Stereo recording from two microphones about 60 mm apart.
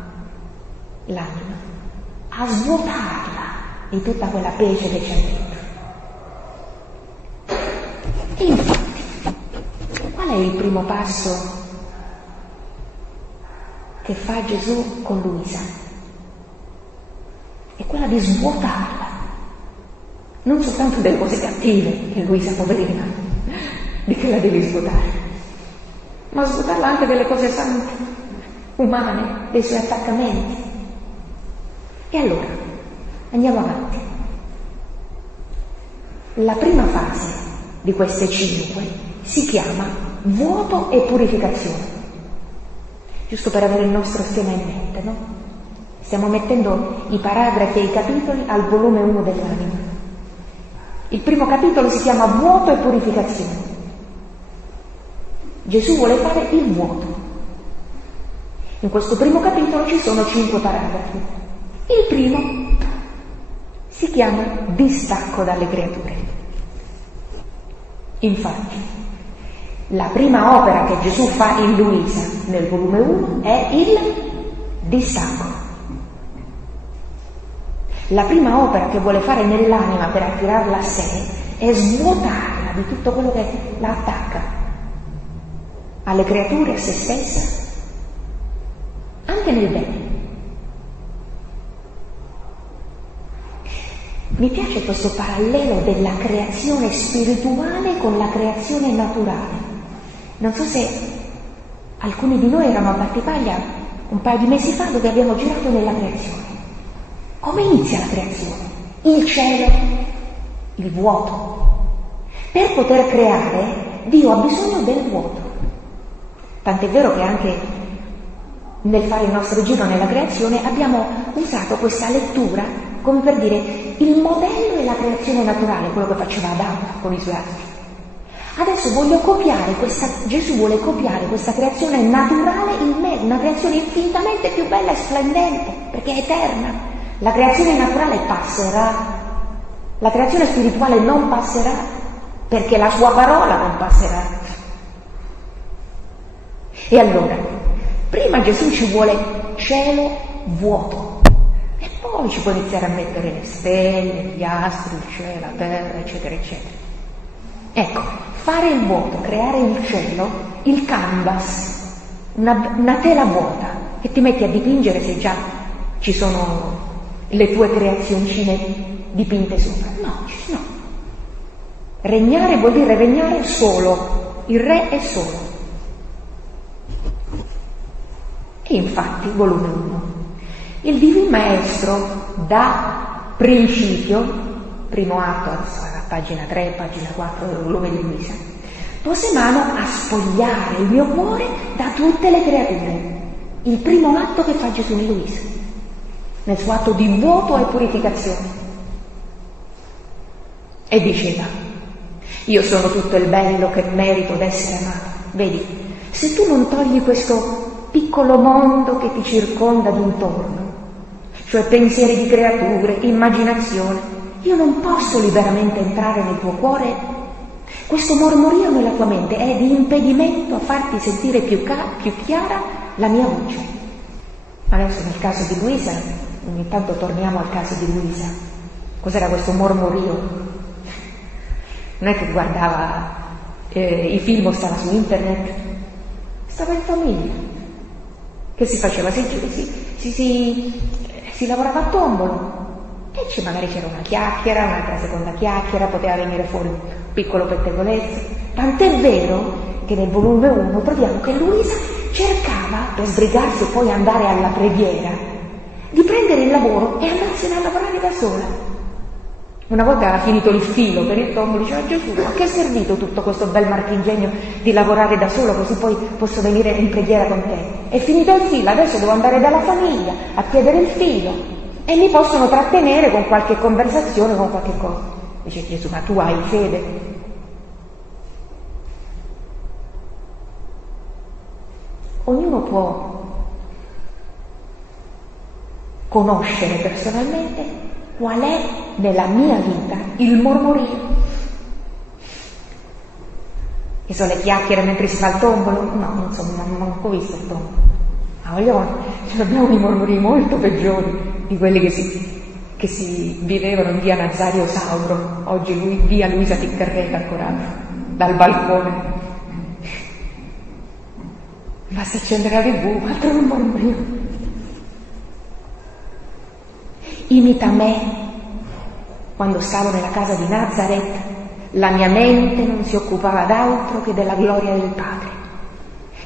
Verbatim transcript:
l'anima, a svuotarla di tutta quella pece che c'è dentro. E infatti, qual è il primo passo che fa Gesù con Luisa? È quella di svuotarla, non soltanto delle cose cattive, che Luisa poverina, di che la devi svuotare, ma svuotarla anche delle cose sante, umane, dei suoi attaccamenti. E allora, andiamo avanti. La prima fase di queste cinque si chiama vuoto e purificazione. Giusto per avere il nostro schema in mente, no? Stiamo mettendo i paragrafi e i capitoli al volume uno dell'anima. Il primo capitolo si chiama vuoto e purificazione. Gesù vuole fare il vuoto. In questo primo capitolo ci sono cinque paragrafi. Il primo si chiama distacco dalle creature. Infatti, la prima opera che Gesù fa in Luisa nel volume uno è il distacco. La prima opera che vuole fare nell'anima per attirarla a sé è svuotarla di tutto quello che la attacca alle creature, a se stessa, anche nel bene. Mi piace questo parallelo della creazione spirituale con la creazione naturale. Non so se alcuni di noi erano a Battipaglia un paio di mesi fa, dove abbiamo girato nella creazione. Come inizia la creazione? Il cielo, il vuoto. Per poter creare, Dio ha bisogno del vuoto. Tant'è vero che anche nel fare il nostro giro nella creazione abbiamo usato questa lettura come per dire il modello è la creazione naturale, quello che faceva Adamo con i suoi atti. Adesso voglio copiare questa, Gesù vuole copiare questa creazione naturale in me, una creazione infinitamente più bella e splendente, perché è eterna. La creazione naturale passerà, la creazione spirituale non passerà, perché la sua parola non passerà. E allora, prima Gesù ci vuole cielo vuoto, e poi ci può iniziare a mettere le stelle, gli astri, il cielo, la terra, eccetera, eccetera. Ecco, fare il vuoto, creare il cielo, il canvas, una, una tela vuota, che ti metti a dipingere se già ci sono le tue creazioncine dipinte sopra. No, no. Regnare vuol dire regnare solo, il re è solo. E infatti, volume uno. Il Divin Maestro da principio, primo atto, pagina tre, pagina quattro del volume di Luisa, pose mano a spogliare il mio cuore da tutte le creature. Il primo atto che fa Gesù in Luisa, nel suo atto di vuoto e purificazione. E diceva: io sono tutto il bello che merito d'essere amato. Vedi, se tu non togli questo piccolo mondo che ti circonda d'intorno, cioè pensieri di creature, immaginazione, io non posso liberamente entrare nel tuo cuore. Questo mormorio nella tua mente è di impedimento a farti sentire più, ca- più chiara la mia voce. Adesso nel caso di Luisa, ogni tanto torniamo al caso di Luisa. Cos'era questo mormorio? Non è che guardava eh, i film o stava su internet, stava in famiglia. Che si faceva? Si, si, si, si, si lavorava a tombolo e c- magari c'era una chiacchiera, un'altra seconda chiacchiera, poteva venire fuori un piccolo pettegolezzo. Tant'è vero che nel volume uno troviamo che Luisa cercava, per sbrigarsi e poi andare alla preghiera, di prendere il lavoro e andarsene a lavorare da sola. Una volta aveva finito il filo per il tombolo, diceva: Gesù, a che è servito tutto questo bel marchingegno di lavorare da solo, così poi posso venire in preghiera con te? È finito il filo, adesso devo andare dalla famiglia a chiedere il filo e mi possono trattenere con qualche conversazione, con qualche cosa. Dice Gesù: ma tu hai fede? Ognuno può conoscere personalmente qual è nella mia vita il mormorio. Che sono le chiacchiere mentre si fa il tombolo? No, insomma, non ho visto il tombolo. A voglione, abbiamo dei mormori molto peggiori di quelli che si, che si vivevano in via Nazario Sauro. Oggi lui, via Luisa Ticcarreta ancora dal balcone. Basta accendere la tivù, altro un mormorio. Imita me. Quando stavo nella casa di Nazaret, la mia mente non si occupava d'altro che della gloria del Padre.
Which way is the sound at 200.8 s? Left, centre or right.
Left.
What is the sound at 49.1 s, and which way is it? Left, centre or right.
A woman's voice, left.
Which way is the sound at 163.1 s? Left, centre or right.
Left.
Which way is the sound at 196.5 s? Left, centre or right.
Left.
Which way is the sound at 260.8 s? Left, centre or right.
Left.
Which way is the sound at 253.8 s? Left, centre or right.
Left.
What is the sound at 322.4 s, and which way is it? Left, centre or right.
A man's voice, left.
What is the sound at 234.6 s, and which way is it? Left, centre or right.
Speech, left.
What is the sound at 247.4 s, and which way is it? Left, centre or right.
A woman's voice, left.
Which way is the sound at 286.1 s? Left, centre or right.
Left.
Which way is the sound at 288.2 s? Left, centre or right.
Left.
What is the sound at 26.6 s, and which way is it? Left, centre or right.
A woman's voice, left.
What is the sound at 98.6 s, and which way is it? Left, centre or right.
Speech, left.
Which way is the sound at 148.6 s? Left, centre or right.
Left.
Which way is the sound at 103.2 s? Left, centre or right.
Left.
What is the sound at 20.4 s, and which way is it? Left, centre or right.
Speech, left.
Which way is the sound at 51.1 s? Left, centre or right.
Left.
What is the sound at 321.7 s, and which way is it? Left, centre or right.
A man's voice, left.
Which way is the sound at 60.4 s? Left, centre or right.
Left.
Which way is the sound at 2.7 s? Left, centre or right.
Left.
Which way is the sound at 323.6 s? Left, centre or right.
Left.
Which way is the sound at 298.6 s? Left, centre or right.
Left.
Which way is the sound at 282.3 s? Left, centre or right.
Left.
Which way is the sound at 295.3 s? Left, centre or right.
Left.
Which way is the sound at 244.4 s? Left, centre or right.
Left.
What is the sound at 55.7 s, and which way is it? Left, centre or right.
A woman's voice, left.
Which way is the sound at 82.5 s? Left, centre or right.
Left.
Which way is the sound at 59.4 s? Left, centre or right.
Left.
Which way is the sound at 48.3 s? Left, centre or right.
Left.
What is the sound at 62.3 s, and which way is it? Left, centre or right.
A man's voice, left.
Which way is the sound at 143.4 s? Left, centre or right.
Left.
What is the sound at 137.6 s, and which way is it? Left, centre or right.
A woman's voice, left.